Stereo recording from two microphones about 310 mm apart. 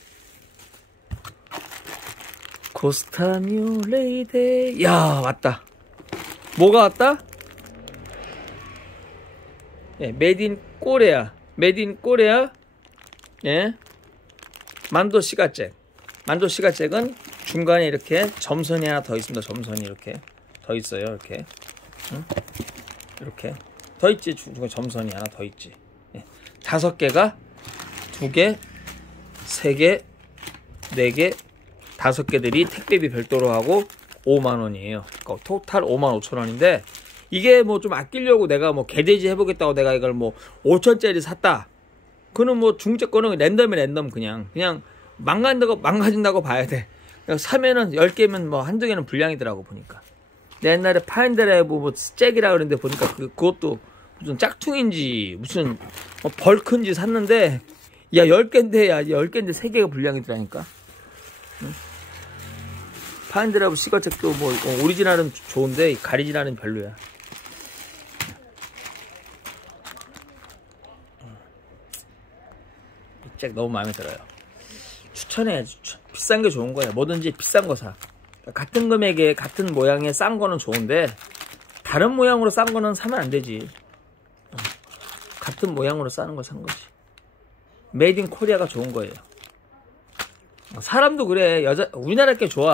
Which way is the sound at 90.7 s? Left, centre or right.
Centre.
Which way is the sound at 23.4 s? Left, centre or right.
Centre.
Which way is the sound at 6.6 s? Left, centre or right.
Centre.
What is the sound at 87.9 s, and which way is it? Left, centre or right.
Speech, centre.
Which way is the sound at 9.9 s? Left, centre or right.
Centre.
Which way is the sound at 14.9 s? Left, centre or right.
Centre.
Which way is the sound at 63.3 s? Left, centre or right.
Centre.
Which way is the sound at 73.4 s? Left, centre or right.
Centre.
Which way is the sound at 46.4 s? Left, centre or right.
Centre.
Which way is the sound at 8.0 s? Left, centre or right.
Left.